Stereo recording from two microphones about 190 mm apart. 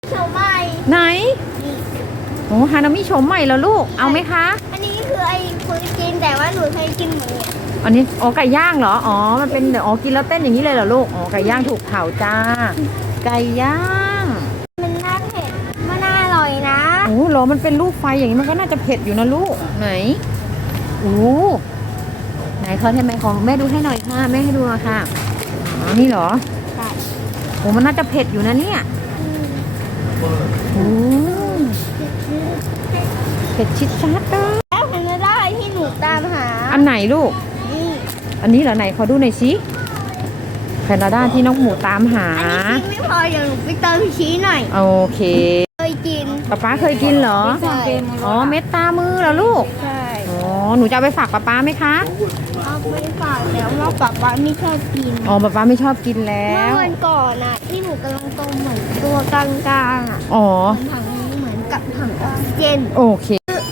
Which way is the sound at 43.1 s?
10° left (ahead or behind).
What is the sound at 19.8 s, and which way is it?
Speech, centre (ahead or behind).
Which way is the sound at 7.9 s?
5° right (ahead or behind).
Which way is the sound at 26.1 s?
5° right (ahead or behind).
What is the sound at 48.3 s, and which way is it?
Speech, centre (ahead or behind).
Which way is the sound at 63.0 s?
Centre (ahead or behind).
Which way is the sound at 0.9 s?
Centre (ahead or behind).